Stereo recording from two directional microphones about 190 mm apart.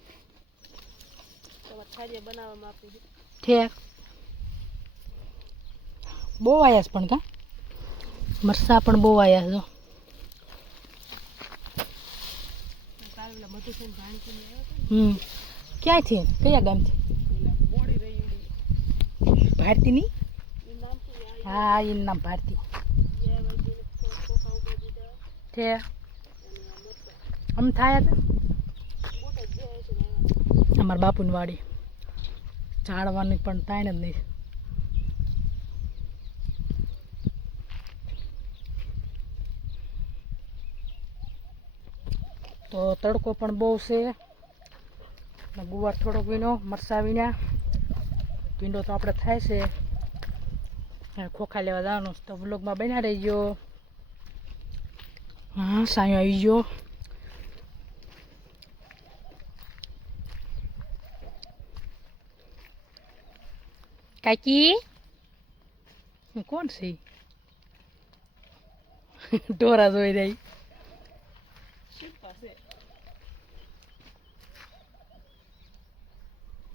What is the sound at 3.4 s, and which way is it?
Speech, 5° right (ahead or behind).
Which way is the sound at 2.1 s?
50° right (ahead or behind).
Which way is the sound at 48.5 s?
20° right (ahead or behind).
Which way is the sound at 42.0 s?
40° right (ahead or behind).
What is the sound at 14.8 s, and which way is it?
Speech, 5° left (ahead or behind).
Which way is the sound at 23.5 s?
15° right (ahead or behind).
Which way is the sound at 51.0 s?
20° right (ahead or behind).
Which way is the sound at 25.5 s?
10° right (ahead or behind).